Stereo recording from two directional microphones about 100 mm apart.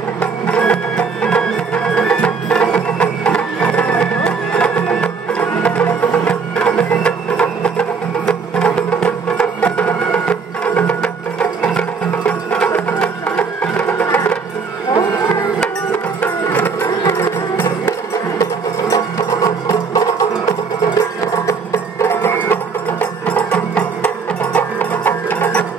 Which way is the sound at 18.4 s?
35° left (ahead or behind).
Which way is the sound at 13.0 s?
10° left (ahead or behind).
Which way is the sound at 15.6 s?
10° left (ahead or behind).